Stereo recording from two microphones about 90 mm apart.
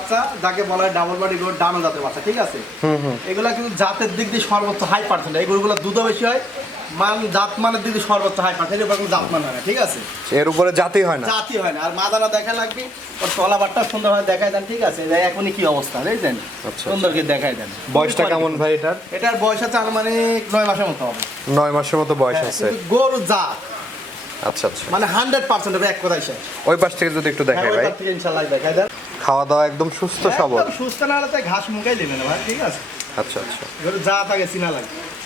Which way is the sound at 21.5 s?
5° right (ahead or behind).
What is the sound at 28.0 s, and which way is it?
Speech, 30° right (ahead or behind).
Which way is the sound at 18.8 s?
10° right (ahead or behind).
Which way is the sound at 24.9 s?
30° right (ahead or behind).